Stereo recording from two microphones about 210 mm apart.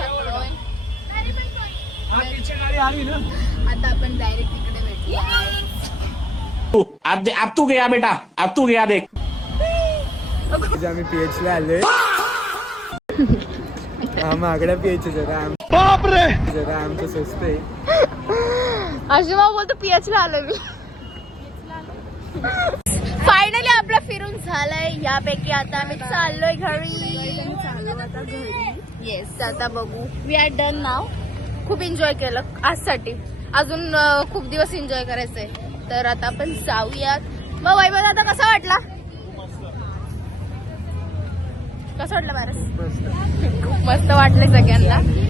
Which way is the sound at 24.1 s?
Centre (ahead or behind).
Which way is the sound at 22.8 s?
5° left (ahead or behind).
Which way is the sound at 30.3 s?
40° left (ahead or behind).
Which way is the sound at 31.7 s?
Centre (ahead or behind).